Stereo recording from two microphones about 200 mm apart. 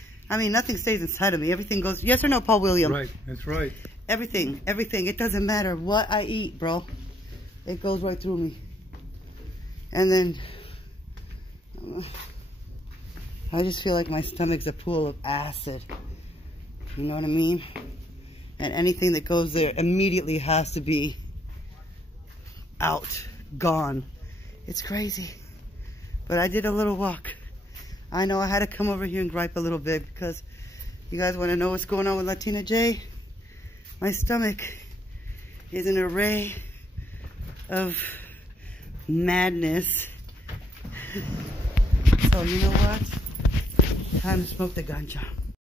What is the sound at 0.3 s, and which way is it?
Speech, 15° left (ahead or behind).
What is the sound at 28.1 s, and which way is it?
A man's voice, 20° left (ahead or behind).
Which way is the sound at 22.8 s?
10° left (ahead or behind).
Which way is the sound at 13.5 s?
25° left (ahead or behind).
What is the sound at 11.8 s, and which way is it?
Speech, 30° left (ahead or behind).